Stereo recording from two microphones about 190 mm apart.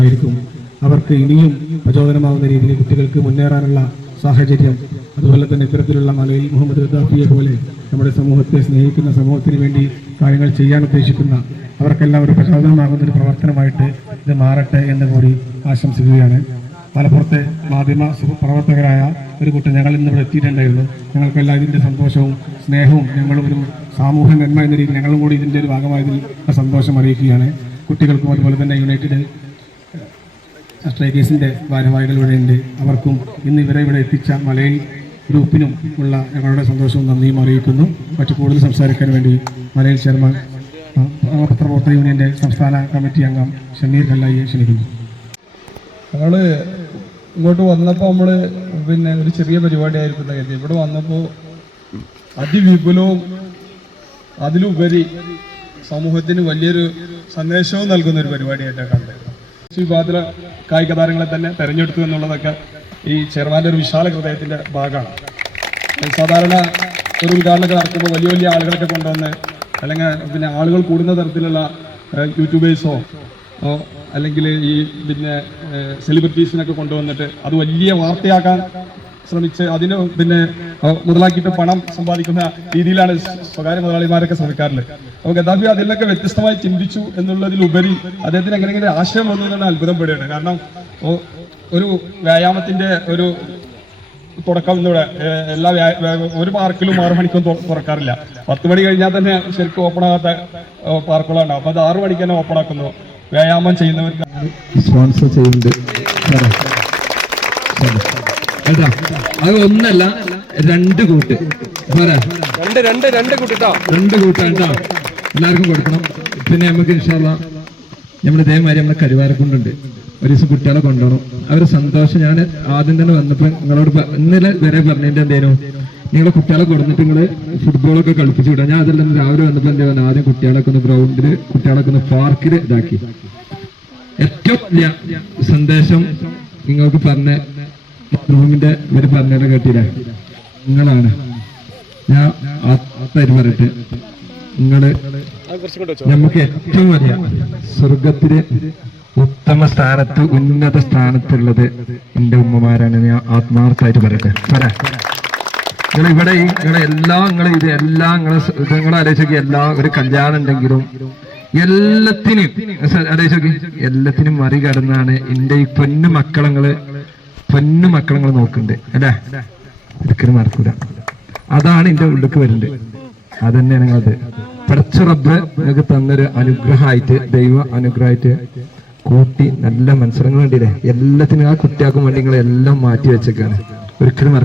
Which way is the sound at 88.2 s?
10° right (ahead or behind).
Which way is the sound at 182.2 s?
10° right (ahead or behind).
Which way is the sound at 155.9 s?
5° left (ahead or behind).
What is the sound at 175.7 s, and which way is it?
A man's voice, centre (ahead or behind).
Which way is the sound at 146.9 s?
20° left (ahead or behind).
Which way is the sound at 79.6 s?
5° left (ahead or behind).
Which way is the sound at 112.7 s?
55° right (ahead or behind).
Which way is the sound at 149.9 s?
Centre (ahead or behind).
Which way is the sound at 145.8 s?
35° right (ahead or behind).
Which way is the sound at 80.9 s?
5° left (ahead or behind).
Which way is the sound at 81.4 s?
15° left (ahead or behind).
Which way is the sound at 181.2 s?
5° left (ahead or behind).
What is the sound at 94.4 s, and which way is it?
A man's voice, 5° right (ahead or behind).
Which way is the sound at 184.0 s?
25° right (ahead or behind).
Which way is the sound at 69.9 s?
15° left (ahead or behind).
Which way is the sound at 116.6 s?
30° left (ahead or behind).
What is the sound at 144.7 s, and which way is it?
A man's voice, 35° left (ahead or behind).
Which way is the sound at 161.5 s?
Centre (ahead or behind).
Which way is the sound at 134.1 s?
25° left (ahead or behind).